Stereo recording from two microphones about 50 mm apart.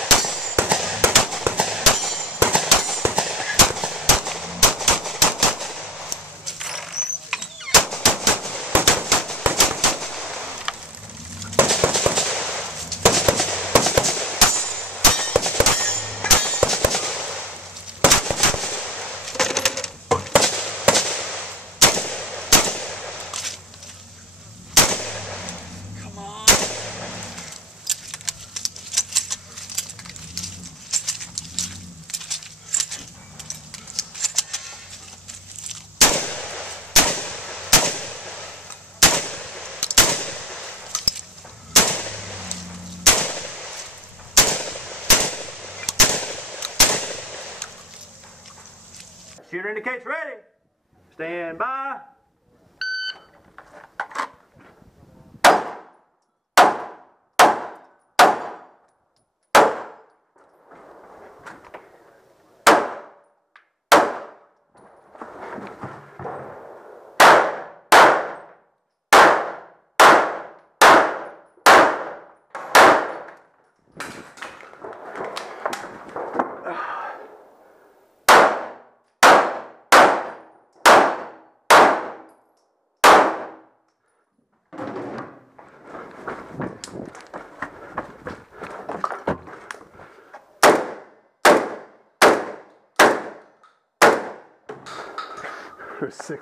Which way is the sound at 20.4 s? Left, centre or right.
Centre.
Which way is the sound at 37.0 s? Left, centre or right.
Left.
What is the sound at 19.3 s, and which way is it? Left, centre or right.
Coin, centre.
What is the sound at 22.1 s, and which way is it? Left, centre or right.
Gunshot, centre.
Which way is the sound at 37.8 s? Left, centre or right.
Centre.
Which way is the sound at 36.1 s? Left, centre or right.
Left.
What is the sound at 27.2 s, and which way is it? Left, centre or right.
Keys jangling, centre.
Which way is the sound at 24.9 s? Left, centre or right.
Centre.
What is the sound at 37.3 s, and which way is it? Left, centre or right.
Gunshot, centre.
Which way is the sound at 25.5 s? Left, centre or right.
Centre.